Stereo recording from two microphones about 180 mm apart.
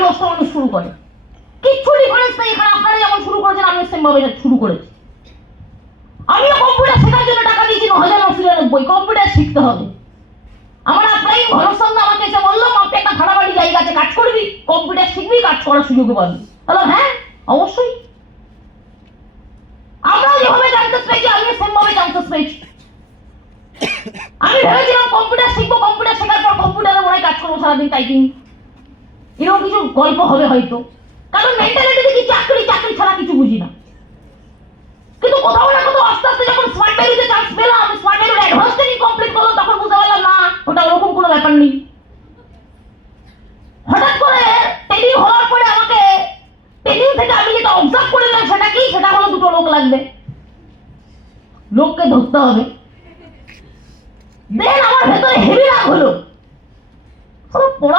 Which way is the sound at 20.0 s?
25° left (ahead or behind).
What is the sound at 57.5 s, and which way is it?
Honk, 25° left (ahead or behind).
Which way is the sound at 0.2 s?
20° left (ahead or behind).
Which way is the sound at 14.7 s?
20° left (ahead or behind).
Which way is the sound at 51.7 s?
25° left (ahead or behind).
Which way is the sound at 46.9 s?
20° left (ahead or behind).